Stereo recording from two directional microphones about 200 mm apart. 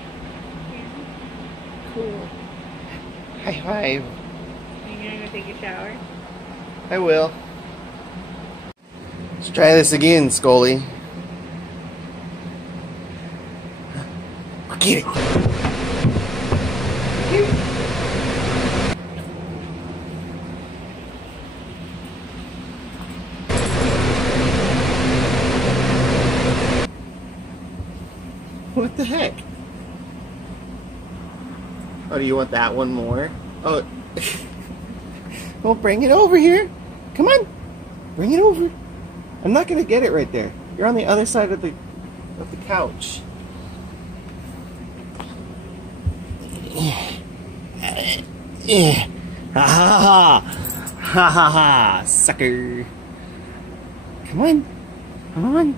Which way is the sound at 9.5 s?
15° left (ahead or behind).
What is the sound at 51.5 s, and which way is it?
Speech, 40° right (ahead or behind).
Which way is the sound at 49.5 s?
45° right (ahead or behind).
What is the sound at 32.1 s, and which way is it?
Speech, 20° right (ahead or behind).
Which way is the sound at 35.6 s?
45° right (ahead or behind).